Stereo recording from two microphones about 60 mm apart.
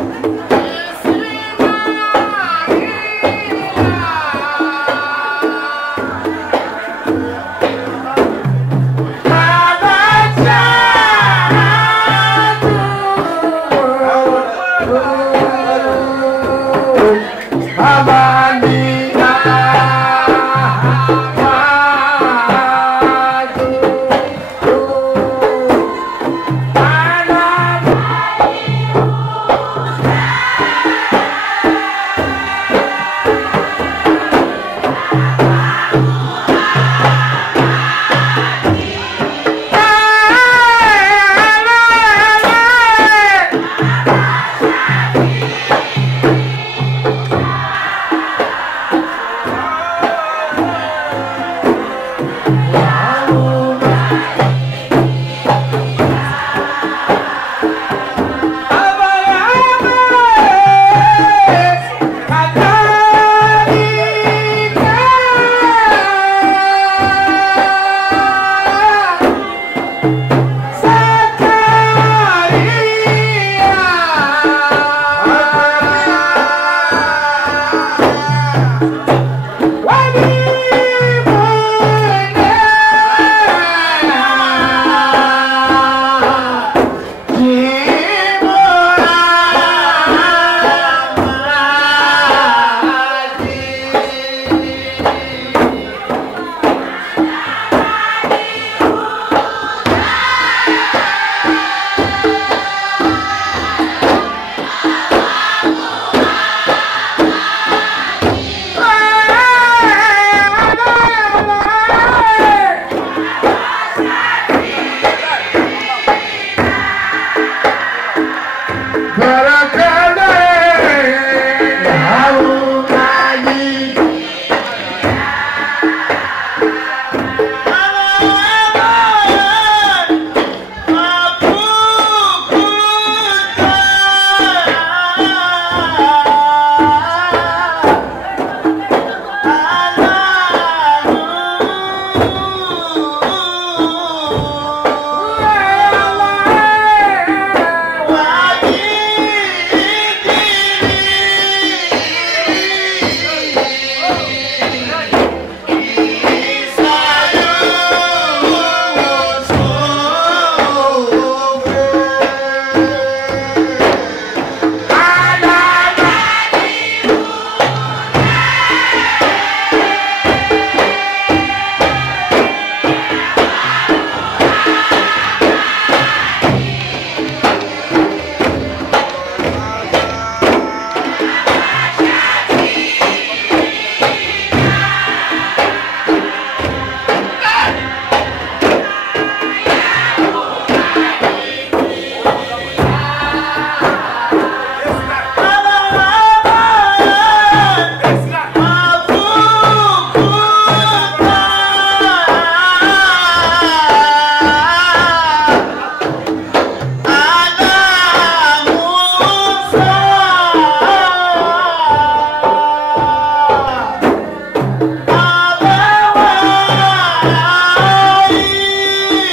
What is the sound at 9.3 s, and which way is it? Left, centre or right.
Music, left.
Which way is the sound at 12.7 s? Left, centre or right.
Centre.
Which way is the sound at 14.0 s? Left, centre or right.
Left.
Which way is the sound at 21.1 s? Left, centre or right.
Centre.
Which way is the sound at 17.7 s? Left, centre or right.
Left.